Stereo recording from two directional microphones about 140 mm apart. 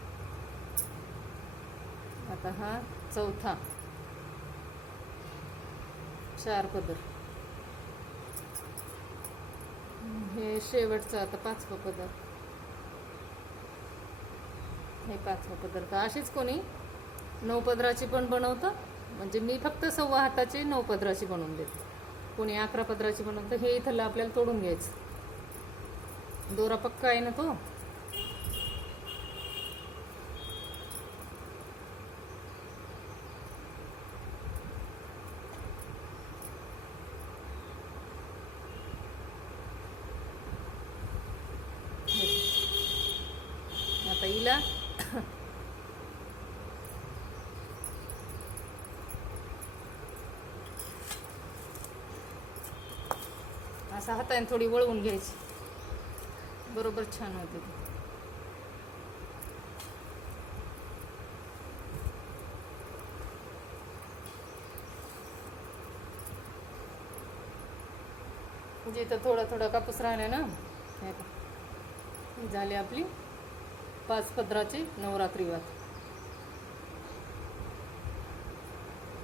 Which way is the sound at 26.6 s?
25° right (ahead or behind).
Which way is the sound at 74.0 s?
10° right (ahead or behind).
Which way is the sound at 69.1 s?
10° right (ahead or behind).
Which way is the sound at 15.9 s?
30° right (ahead or behind).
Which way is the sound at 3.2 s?
10° right (ahead or behind).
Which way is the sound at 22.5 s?
35° right (ahead or behind).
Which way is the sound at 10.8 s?
35° right (ahead or behind).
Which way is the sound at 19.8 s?
25° right (ahead or behind).